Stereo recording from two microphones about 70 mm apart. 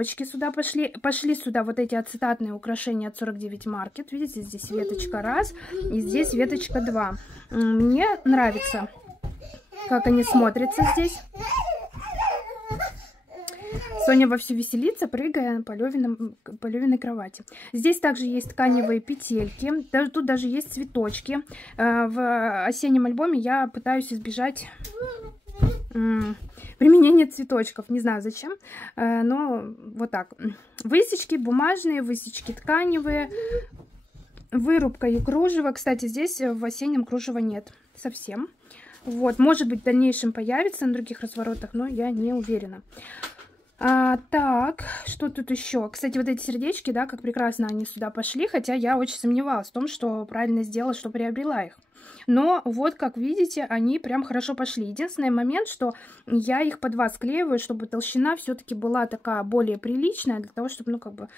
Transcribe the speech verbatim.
Сюда пошли, пошли сюда вот эти ацетатные украшения от сорок девять маркет. Видите, здесь веточка раз и здесь веточка два. Мне нравится, как они смотрятся здесь. Соня вовсю веселится, прыгая по Левиной, по Левиной кровати. Здесь также есть тканевые петельки. Тут даже есть цветочки. В осеннем альбоме я пытаюсь избежать применения цветочков. Не знаю зачем, но вот так. Высечки бумажные, высечки тканевые. Вырубка и кружево. Кстати, здесь в осеннем кружева нет совсем. Вот, может быть, в дальнейшем появится на других разворотах, но я не уверена. А, так, что тут еще? Кстати, вот эти сердечки, да, как прекрасно они сюда пошли, хотя я очень сомневалась в том, что правильно сделала, что приобрела их. Но вот, как видите, они прям хорошо пошли. Единственный момент, что я их по два склеиваю, чтобы толщина все-таки была такая более приличная, для того, чтобы, ну, как бы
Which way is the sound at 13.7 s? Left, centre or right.
Left.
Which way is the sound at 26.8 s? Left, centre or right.
Left.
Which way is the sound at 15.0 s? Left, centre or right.
Left.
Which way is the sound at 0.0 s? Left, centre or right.
Left.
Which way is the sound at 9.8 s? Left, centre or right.
Left.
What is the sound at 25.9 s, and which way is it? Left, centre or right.
Speech, centre.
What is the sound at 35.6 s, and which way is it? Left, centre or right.
Speech, centre.